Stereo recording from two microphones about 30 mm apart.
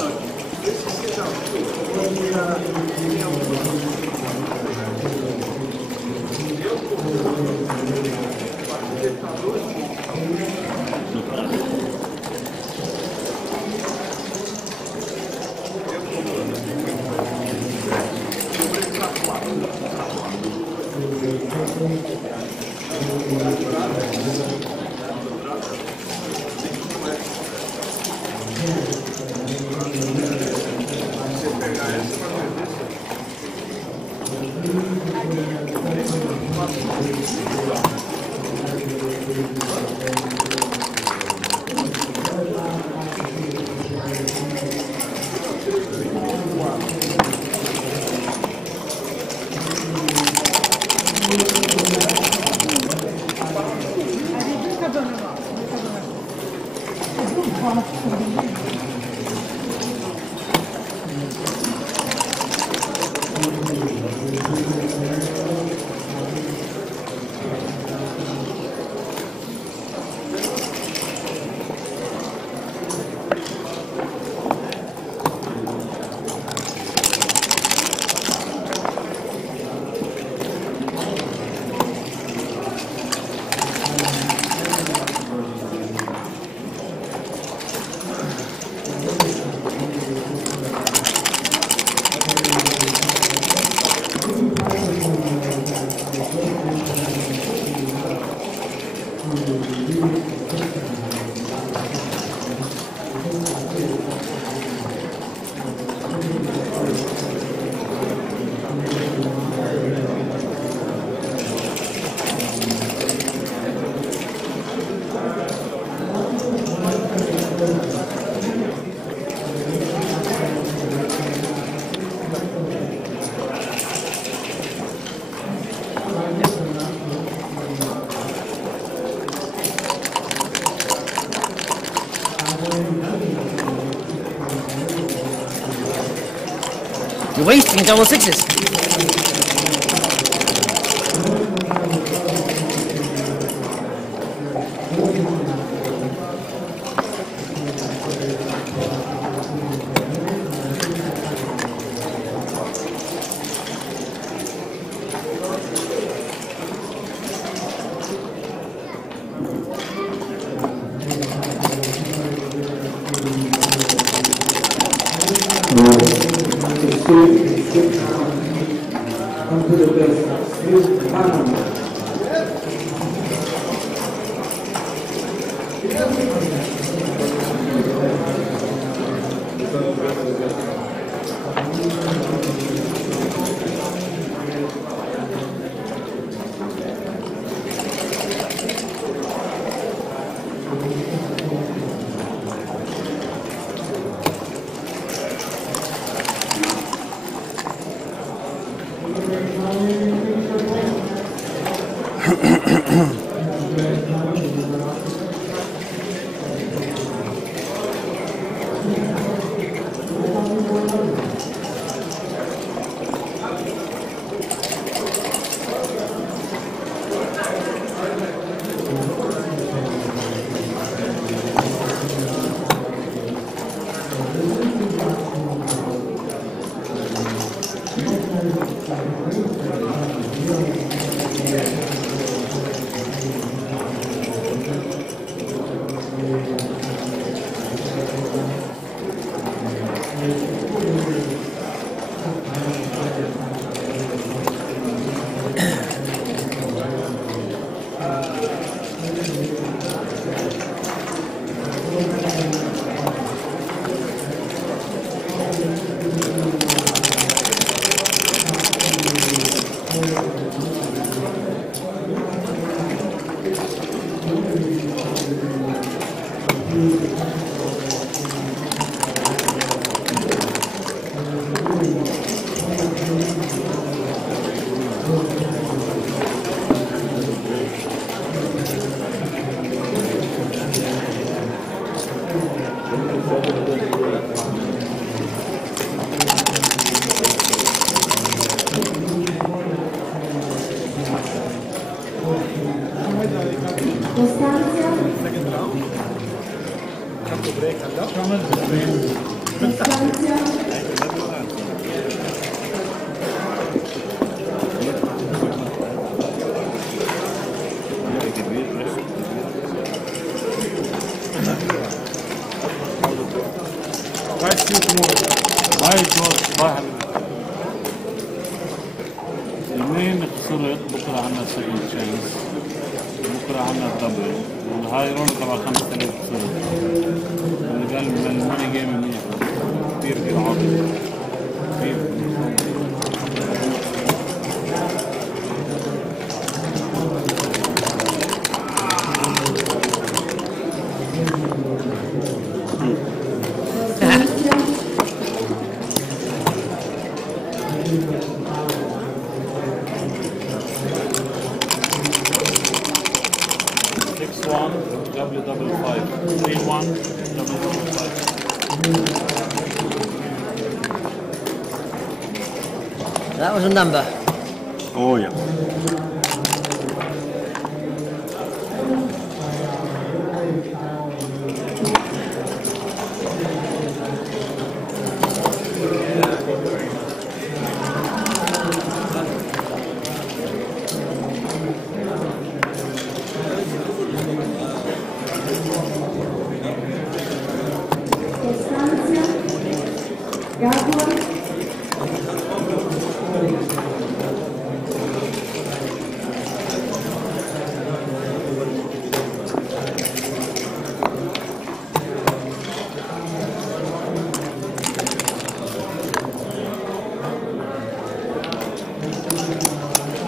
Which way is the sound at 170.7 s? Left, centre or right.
Centre.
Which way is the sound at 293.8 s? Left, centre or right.
Centre.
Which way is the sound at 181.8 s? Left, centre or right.
Centre.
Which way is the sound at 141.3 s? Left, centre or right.
Centre.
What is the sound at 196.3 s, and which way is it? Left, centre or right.
Bird, centre.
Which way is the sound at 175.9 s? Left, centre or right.
Centre.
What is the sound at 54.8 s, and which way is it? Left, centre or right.
Chatter, right.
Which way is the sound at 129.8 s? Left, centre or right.
Centre.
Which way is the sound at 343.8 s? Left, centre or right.
Centre.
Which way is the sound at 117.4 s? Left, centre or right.
Centre.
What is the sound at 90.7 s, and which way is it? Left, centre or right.
Bird, centre.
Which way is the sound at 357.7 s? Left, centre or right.
Centre.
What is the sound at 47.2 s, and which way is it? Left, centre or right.
Clip-clop, centre.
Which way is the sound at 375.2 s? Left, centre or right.
Left.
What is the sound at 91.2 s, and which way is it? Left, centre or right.
Sewing machine, centre.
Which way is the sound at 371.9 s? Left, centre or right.
Right.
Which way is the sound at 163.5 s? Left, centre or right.
Centre.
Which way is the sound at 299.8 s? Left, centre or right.
Centre.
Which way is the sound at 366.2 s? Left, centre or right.
Centre.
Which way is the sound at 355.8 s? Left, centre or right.
Left.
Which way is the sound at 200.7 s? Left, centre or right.
Centre.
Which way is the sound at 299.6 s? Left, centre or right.
Centre.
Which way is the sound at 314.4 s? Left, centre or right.
Centre.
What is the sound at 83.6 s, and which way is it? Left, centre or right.
Sewing machine, centre.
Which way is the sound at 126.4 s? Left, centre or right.
Left.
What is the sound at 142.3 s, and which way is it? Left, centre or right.
Sewing machine, left.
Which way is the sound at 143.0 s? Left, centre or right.
Left.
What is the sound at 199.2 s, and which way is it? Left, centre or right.
Clip-clop, centre.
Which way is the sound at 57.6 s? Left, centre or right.
Centre.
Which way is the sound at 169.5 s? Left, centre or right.
Centre.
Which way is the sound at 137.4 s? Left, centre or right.
Centre.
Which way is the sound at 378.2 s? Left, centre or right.
Centre.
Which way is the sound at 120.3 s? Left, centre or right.
Centre.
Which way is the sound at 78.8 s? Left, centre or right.
Centre.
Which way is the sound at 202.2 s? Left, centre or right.
Centre.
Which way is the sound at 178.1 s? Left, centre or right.
Centre.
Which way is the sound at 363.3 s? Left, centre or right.
Centre.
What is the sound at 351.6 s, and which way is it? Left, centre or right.
Sewing machine, centre.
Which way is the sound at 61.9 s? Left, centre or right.
Centre.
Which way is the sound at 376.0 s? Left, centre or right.
Left.